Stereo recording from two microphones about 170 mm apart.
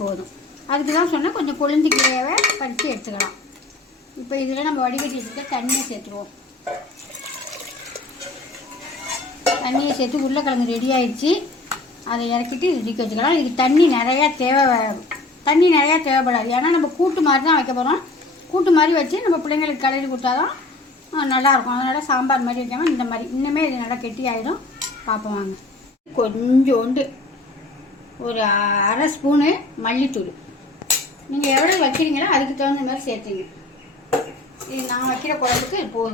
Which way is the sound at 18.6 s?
30° left (ahead or behind).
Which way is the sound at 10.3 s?
30° left (ahead or behind).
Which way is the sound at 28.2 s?
45° left (ahead or behind).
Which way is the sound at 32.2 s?
45° left (ahead or behind).